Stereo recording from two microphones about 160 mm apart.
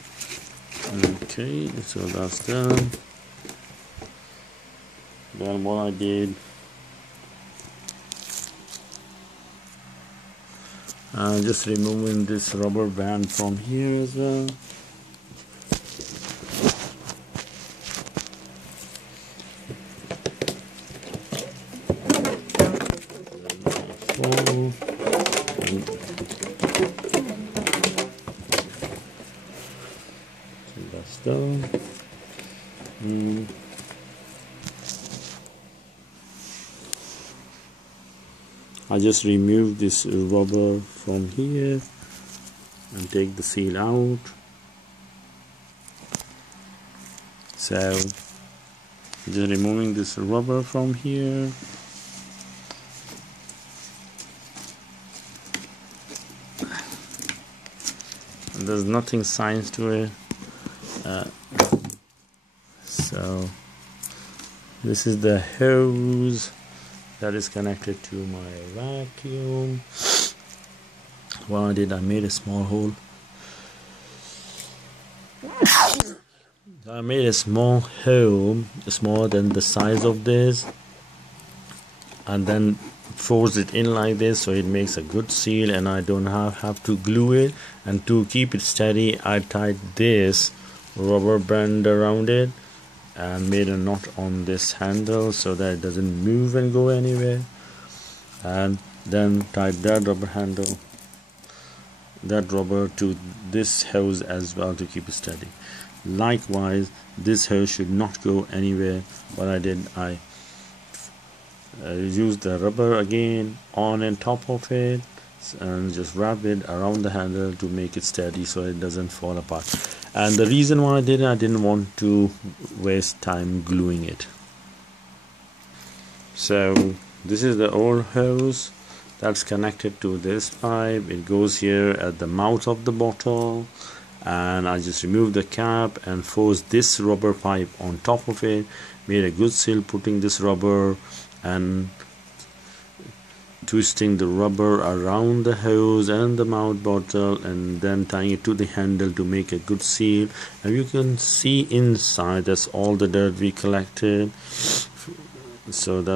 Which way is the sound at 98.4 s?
10° left (ahead or behind).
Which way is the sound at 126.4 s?
10° right (ahead or behind).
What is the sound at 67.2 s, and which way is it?
Speech, 5° right (ahead or behind).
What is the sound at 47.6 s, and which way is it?
Speech, 15° left (ahead or behind).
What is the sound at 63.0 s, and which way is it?
Speech, 20° left (ahead or behind).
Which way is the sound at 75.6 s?
15° right (ahead or behind).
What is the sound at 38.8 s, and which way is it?
Speech, 45° left (ahead or behind).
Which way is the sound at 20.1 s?
Centre (ahead or behind).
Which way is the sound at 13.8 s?
35° left (ahead or behind).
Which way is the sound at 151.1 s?
5° left (ahead or behind).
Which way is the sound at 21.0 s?
5° left (ahead or behind).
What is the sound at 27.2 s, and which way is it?
Sewing machine, 10° left (ahead or behind).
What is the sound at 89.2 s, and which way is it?
Speech, 10° left (ahead or behind).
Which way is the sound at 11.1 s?
15° left (ahead or behind).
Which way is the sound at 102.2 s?
5° left (ahead or behind).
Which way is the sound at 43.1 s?
20° left (ahead or behind).